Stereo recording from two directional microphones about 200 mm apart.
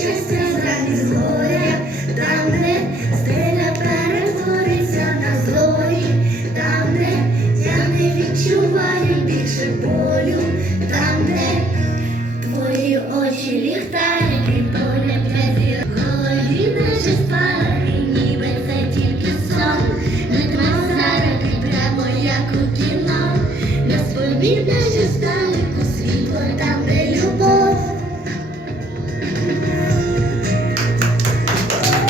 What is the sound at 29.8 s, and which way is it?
Music, 45° right (ahead or behind).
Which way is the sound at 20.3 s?
60° right (ahead or behind).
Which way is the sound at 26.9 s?
50° right (ahead or behind).